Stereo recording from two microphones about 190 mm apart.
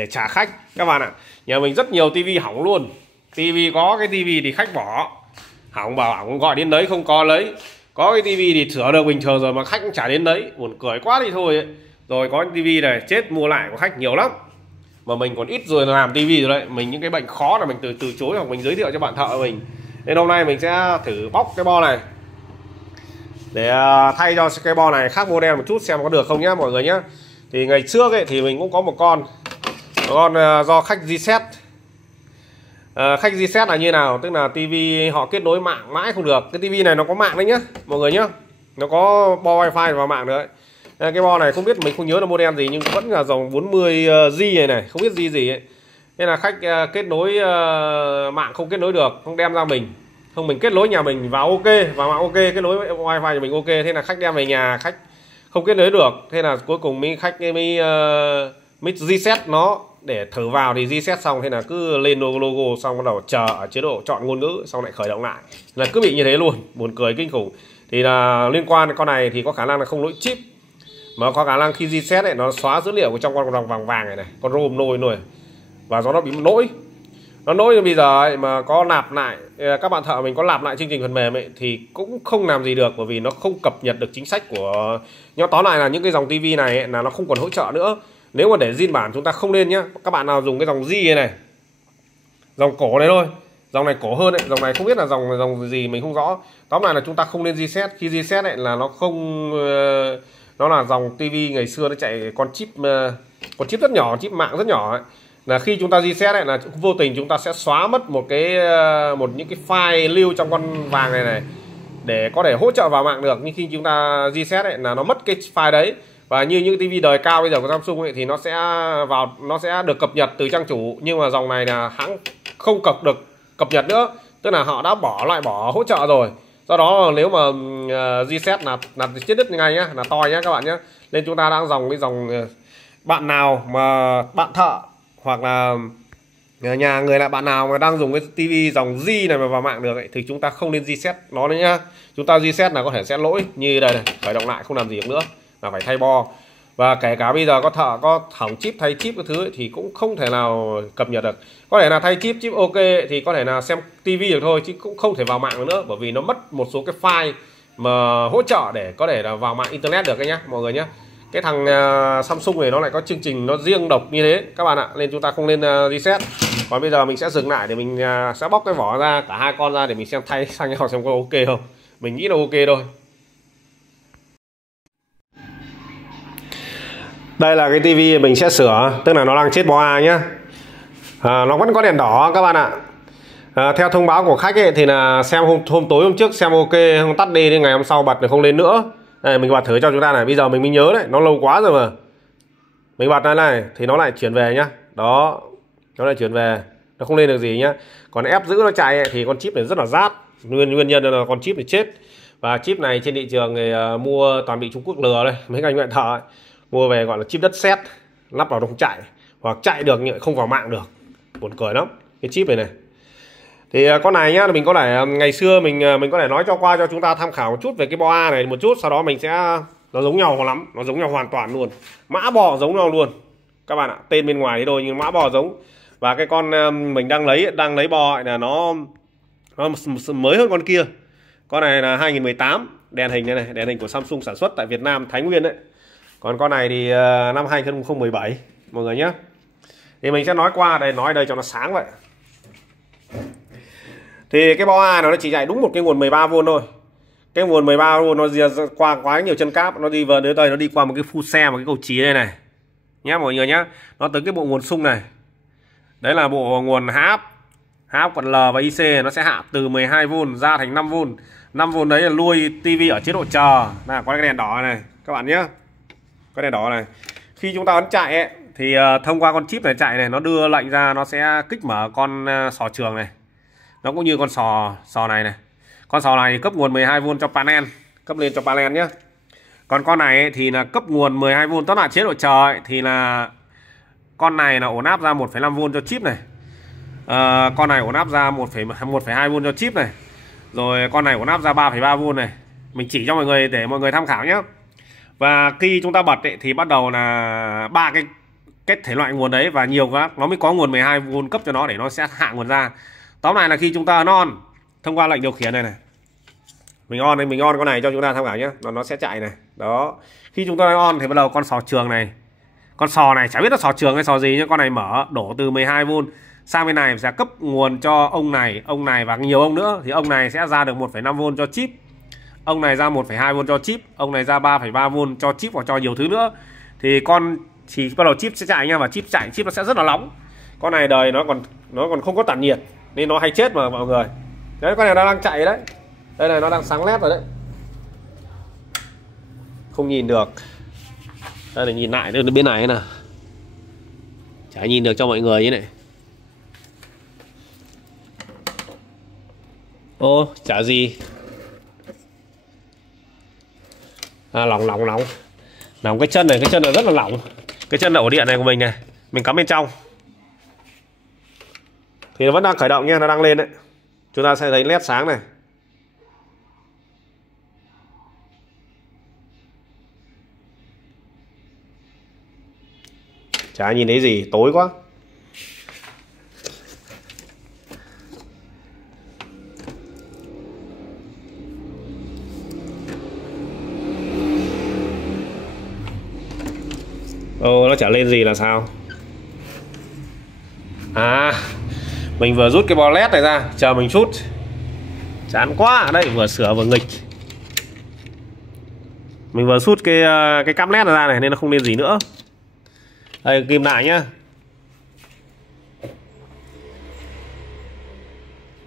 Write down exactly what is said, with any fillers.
để trả khách các bạn ạ. Nhà mình rất nhiều tivi hỏng luôn. Tivi có cái tivi thì khách bỏ, hỏng bảo hỏng gọi đến đấy không có lấy. Có cái tivi thì sửa được bình thường rồi mà khách cũng trả đến đấy, buồn cười quá đi thôi ấy. Rồi có cái tivi này chết mua lại của khách nhiều lắm, mà mình còn ít rồi làm tivi rồi đấy. Mình những cái bệnh khó là mình từ từ chối hoặc mình giới thiệu cho bạn thợ mình. Nên hôm nay mình sẽ thử bóc cái bo này để thay cho cái bo này khác model một chút xem có được không nhá mọi người nhé. Thì ngày trước ấy thì mình cũng có một con một con do khách reset. À, khách reset là như nào, tức là tivi họ kết nối mạng mãi không được. Cái tivi này nó có mạng đấy nhá mọi người nhá, nó có bo wifi và mạng nữa. Cái bo này không biết, mình không nhớ là model gì nhưng vẫn là dòng bốn mươi G này này, không biết gì gì ấy. Nên là khách uh, kết nối uh, mạng không kết nối được, không đem ra mình, không mình kết nối nhà mình vào ok, vào mạng ok, kết nối wifi của mình ok. Thế là khách đem về nhà khách không kết nối được, thế là cuối cùng mình khách mới uh, mới reset nó để thử vào, thì reset xong thế là cứ lên logo xong bắt đầu chờ ở chế độ chọn ngôn ngữ xong lại khởi động lại, là cứ bị như thế luôn, buồn cười kinh khủng. Thì là liên quan đến con này thì có khả năng là không lỗi chip, mà có khả năng khi reset ấy nó xóa dữ liệu của trong con vàng vàng này này, con ROM nồi nồi và do nó bị lỗi nó lỗi bây giờ ấy, mà có nạp lại, các bạn thợ mình có nạp lại chương trình phần mềm ấy, thì cũng không làm gì được, bởi vì nó không cập nhật được chính sách của nhau. Tóm lại là những cái dòng tivi này ấy, là nó không còn hỗ trợ nữa. Nếu mà để zin bản chúng ta không nên nhá. Các bạn nào dùng cái dòng G này, này dòng cổ này thôi, dòng này cổ hơn ấy, dòng này không biết là dòng dòng gì mình không rõ. Tóm lại là chúng ta không nên reset. Khi reset ấy là nó không, nó là dòng tivi ngày xưa nó chạy con chip con chip rất nhỏ, chip mạng rất nhỏ ấy. Là khi chúng ta reset ấy là vô tình chúng ta sẽ xóa mất một cái một những cái file lưu trong con vàng này này để có thể hỗ trợ vào mạng được. Nhưng khi chúng ta reset ấy là nó mất cái file đấy. Và như những tivi đời cao bây giờ của Samsung ấy thì nó sẽ vào, nó sẽ được cập nhật từ trang chủ, nhưng mà dòng này là hãng không cập được cập nhật nữa, tức là họ đã bỏ loại bỏ hỗ trợ rồi. Do đó nếu mà uh, reset là là chết đứt ngay nhá, là toi nhá các bạn nhé. Nên chúng ta đang dòng cái dòng uh, bạn nào mà bạn thợ hoặc là nhà người là bạn nào mà đang dùng cái tivi dòng G này mà vào mạng được ấy, thì chúng ta không nên reset nó nữa nhá. Chúng ta reset là có thể sẽ lỗi như đây này, khởi động lại không làm gì được nữa, là phải thay bo. Và kể cả bây giờ có thợ có hỏng chip thay chip cái thứ ấy, thì cũng không thể nào cập nhật được. Có thể là thay chip chip ok ấy, thì có thể là xem tivi được thôi, chứ cũng không thể vào mạng được nữa, bởi vì nó mất một số cái file mà hỗ trợ để có thể là vào mạng internet được đấy nhá mọi người nhé. Cái thằng uh, Samsung này nó lại có chương trình nó riêng độc như thế các bạn ạ, nên chúng ta không nên uh, reset. Còn bây giờ mình sẽ dừng lại để mình uh, sẽ bóc cái vỏ ra, cả hai con ra để mình xem thay sang nhau xem có ok không. Mình nghĩ là ok thôi. Đây là cái tivi mình sẽ sửa, tức là nó đang chết bo A nhá. À, nó vẫn có đèn đỏ các bạn ạ. À, theo thông báo của khách ấy, thì là xem hôm, hôm tối hôm trước xem ok, không tắt đi đến ngày hôm sau bật thì không lên nữa. Đây mình bật thử cho chúng ta này, bây giờ mình mới nhớ đấy, nó lâu quá rồi mà. Mình bật đây này thì nó lại chuyển về nhá. Đó, nó lại chuyển về, nó không lên được gì nhá. Còn ép giữ nó chạy ấy, thì con chip này rất là rát. Nguyên nguyên nhân là con chip này chết. Và chip này trên thị trường thì uh, mua toàn bị Trung Quốc lừa đây, mấy anh bạn thợ ấy, mua về gọi là chip đất sét, lắp vào nó không chạy, hoặc chạy được nhưng không vào mạng được, buồn cười lắm cái chip này này. Thì con này nhá, mình có thể ngày xưa mình mình có thể nói cho qua cho chúng ta tham khảo một chút về cái bo A này một chút, sau đó mình sẽ nó giống nhau lắm, nó giống nhau hoàn toàn luôn, mã bò giống nhau luôn các bạn ạ, tên bên ngoài thôi nhưng mã bò giống. Và cái con mình đang lấy đang lấy bò là nó nó mới hơn con kia. Con này là hai nghìn mười tám, đèn hình này, này đèn hình của Samsung sản xuất tại Việt Nam, Thái Nguyên đấy. Còn con này thì năm hai nghìn không trăm mười bảy mọi người nhé. Thì mình sẽ nói qua đây, nói đây cho nó sáng vậy. Thì cái bo A nó chỉ chạy đúng một cái nguồn mười ba vôn thôi. Cái nguồn mười ba vôn nó đi qua quá nhiều chân cáp, nó đi vào đến đây, nó đi qua một cái phu xe, một cái cầu trí đây này nhé mọi người nhé. Nó tới cái bộ nguồn sung này, đấy là bộ nguồn hát áp, hát áp còn L và i xê, nó sẽ hạ từ mười hai vôn ra thành năm vôn. năm vôn đấy là nuôi tivi ở chế độ chờ. Là có cái đèn đỏ này các bạn nhé, cái đèn đỏ này. Khi chúng ta ấn chạy ấy, thì uh, thông qua con chip này chạy này, nó đưa lệnh ra, nó sẽ kích mở con uh, sò trường này. Nó cũng như con sò sò này này. Con sò này thì cấp nguồn mười hai vôn cho panel, cấp lên cho panel nhé. Còn con này ấy, thì là cấp nguồn mười hai vôn, tức là chế độ chờ ấy, thì là con này là ổn áp ra một phẩy năm vôn cho chip này. Uh, con này ổn áp ra một phẩy hai vôn cho chip này. Rồi con này ổn áp ra ba phẩy ba vôn này. Mình chỉ cho mọi người để mọi người tham khảo nhé. Và khi chúng ta bật ấy, thì bắt đầu là ba cái cái thể loại nguồn đấy và nhiều các nó mới có nguồn mười hai vôn cấp cho nó để nó sẽ hạ nguồn ra. Tóm lại là khi chúng ta on thông qua lệnh điều khiển này này, mình on đây, mình on con này cho chúng ta tham khảo nhé, nó nó sẽ chạy này. Đó. Khi chúng ta on thì bắt đầu con sò trường này, con sò này chả biết nó sò trường hay sò gì nhưng con này mở đổ từ mười hai vôn sang bên này sẽ cấp nguồn cho ông này, ông này và nhiều ông nữa. Thì ông này sẽ ra được một phẩy năm vôn cho chip, ông này ra một phẩy hai vôn cho chip, ông này ra ba phẩy ba vôn cho chip và cho nhiều thứ nữa. Thì con chỉ bắt đầu chip sẽ chạy nha, và chip chạy chip nó sẽ rất là nóng. Con này đời nó còn nó còn không có tản nhiệt nên nó hay chết mà mọi người. Đấy, con này nó đang chạy đấy. Đây này, nó đang sáng led rồi đấy. Không nhìn được. Đây này, nhìn lại bên này nè. Chả nhìn được cho mọi người như này. Ô, chả gì. À, lỏng lỏng lỏng. Lỏng cái chân này, cái chân này rất là lỏng. Cái chân ổ điện này của mình này, mình cắm bên trong. Thì nó vẫn đang khởi động nha, nó đang lên đấy. Chúng ta sẽ thấy led sáng này. Chả nhìn thấy gì, tối quá. Ồ, nó chả lên gì là sao? À, mình vừa rút cái bo led này ra, chờ mình chút. Chán quá, đây vừa sửa vừa nghịch. Mình vừa rút cái cái cắm led ra này nên nó không lên gì nữa. Đây, ghim lại nhá.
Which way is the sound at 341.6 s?
15° left (ahead or behind).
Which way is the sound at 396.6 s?
Centre (ahead or behind).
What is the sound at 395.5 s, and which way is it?
Speech, 20° left (ahead or behind).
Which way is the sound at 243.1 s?
Centre (ahead or behind).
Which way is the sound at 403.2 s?
25° left (ahead or behind).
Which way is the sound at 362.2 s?
25° left (ahead or behind).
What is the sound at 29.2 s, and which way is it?
Speech, centre (ahead or behind).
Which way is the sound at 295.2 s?
Centre (ahead or behind).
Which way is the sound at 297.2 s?
15° left (ahead or behind).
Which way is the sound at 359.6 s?
Centre (ahead or behind).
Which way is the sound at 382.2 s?
Centre (ahead or behind).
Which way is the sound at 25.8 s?
Centre (ahead or behind).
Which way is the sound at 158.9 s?
Centre (ahead or behind).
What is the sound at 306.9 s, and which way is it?
A man's voice, centre (ahead or behind).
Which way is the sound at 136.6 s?
Centre (ahead or behind).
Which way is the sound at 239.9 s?
5° left (ahead or behind).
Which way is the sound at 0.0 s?
5° left (ahead or behind).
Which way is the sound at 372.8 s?
Centre (ahead or behind).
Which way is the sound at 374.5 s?
Centre (ahead or behind).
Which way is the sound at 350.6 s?
Centre (ahead or behind).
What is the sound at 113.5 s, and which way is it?
Speech, 5° left (ahead or behind).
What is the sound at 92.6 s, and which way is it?
A man's voice, centre (ahead or behind).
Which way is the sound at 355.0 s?
Centre (ahead or behind).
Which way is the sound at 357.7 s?
5° left (ahead or behind).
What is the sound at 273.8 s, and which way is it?
A man's voice, 15° left (ahead or behind).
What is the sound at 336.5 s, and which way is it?
Speech, 20° right (ahead or behind).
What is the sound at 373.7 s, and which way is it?
Speech, 15° left (ahead or behind).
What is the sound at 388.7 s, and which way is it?
Dog, centre (ahead or behind).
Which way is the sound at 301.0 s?
Centre (ahead or behind).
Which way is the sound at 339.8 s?
Centre (ahead or behind).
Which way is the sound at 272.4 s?
5° left (ahead or behind).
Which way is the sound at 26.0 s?
15° left (ahead or behind).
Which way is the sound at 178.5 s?
10° left (ahead or behind).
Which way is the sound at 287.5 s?
Centre (ahead or behind).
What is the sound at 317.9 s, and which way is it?
Speech, 20° left (ahead or behind).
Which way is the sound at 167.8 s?
5° left (ahead or behind).